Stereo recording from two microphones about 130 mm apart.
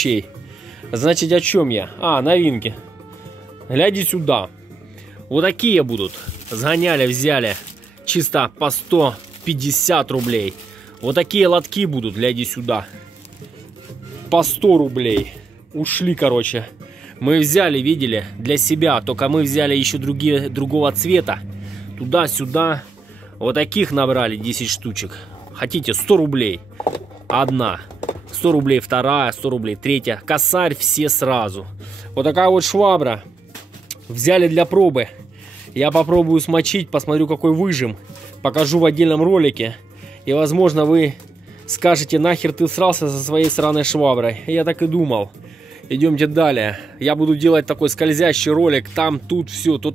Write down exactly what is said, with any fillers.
Значит, о чем я? А, новинки. Глядите сюда. Вот такие будут. Сгоняли, взяли. Чисто по сто пятьдесят рублей. Вот такие лотки будут. Глядите сюда. По сто рублей. Ушли, короче. Мы взяли, видели, для себя. Только мы взяли еще другие, другого цвета. Туда-сюда. Вот таких набрали десять штучек. Хотите, сто рублей. Одна. сто рублей вторая, сто рублей третья. Косарь все сразу. Вот такая вот швабра. Взяли для пробы. Я попробую смочить, посмотрю, какой выжим. Покажу в отдельном ролике. И, возможно, вы скажете, нахер ты срался со своей сраной шваброй. Я так и думал. Идемте далее. Я буду делать такой скользящий ролик. Там, тут, все. Тут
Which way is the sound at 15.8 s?
10° left (ahead or behind).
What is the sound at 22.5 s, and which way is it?
Speech, 20° left (ahead or behind).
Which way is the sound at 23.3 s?
10° left (ahead or behind).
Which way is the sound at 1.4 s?
15° left (ahead or behind).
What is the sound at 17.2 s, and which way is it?
Speech, 5° left (ahead or behind).